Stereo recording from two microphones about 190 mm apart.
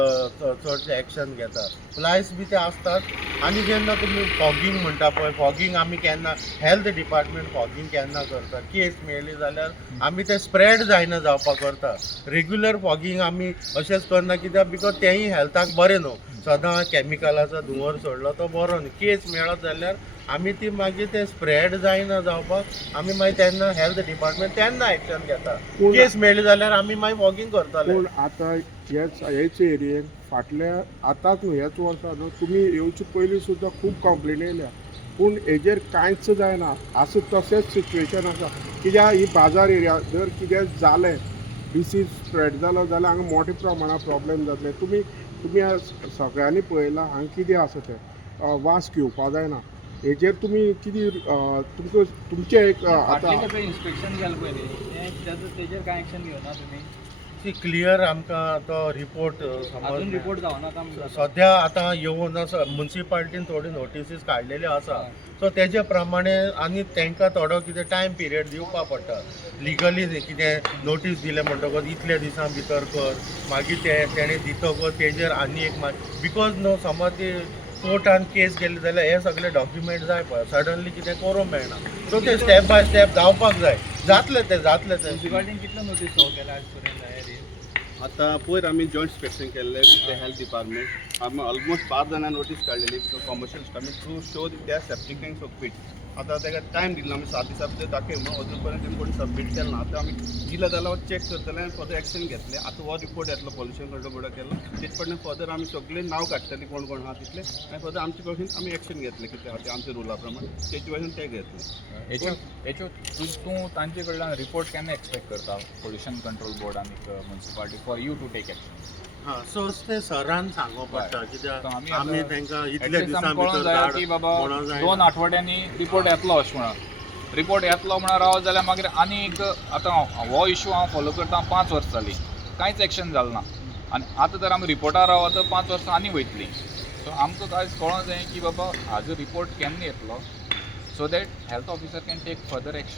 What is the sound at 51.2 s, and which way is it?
Speech, 55° right (ahead or behind).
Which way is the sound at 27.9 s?
50° right (ahead or behind).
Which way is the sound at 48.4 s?
50° right (ahead or behind).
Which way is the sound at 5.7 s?
5° left (ahead or behind).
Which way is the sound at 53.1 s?
40° right (ahead or behind).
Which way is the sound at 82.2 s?
Centre (ahead or behind).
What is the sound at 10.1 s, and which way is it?
A man's voice, 30° left (ahead or behind).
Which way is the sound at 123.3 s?
20° left (ahead or behind).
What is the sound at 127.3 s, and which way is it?
A man's voice, centre (ahead or behind).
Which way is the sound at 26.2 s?
10° left (ahead or behind).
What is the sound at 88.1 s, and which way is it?
Speech, 20° left (ahead or behind).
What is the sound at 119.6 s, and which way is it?
Speech, 20° right (ahead or behind).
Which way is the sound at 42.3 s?
55° right (ahead or behind).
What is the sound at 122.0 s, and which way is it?
Speech, 10° right (ahead or behind).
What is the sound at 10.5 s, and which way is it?
A man's voice, 5° left (ahead or behind).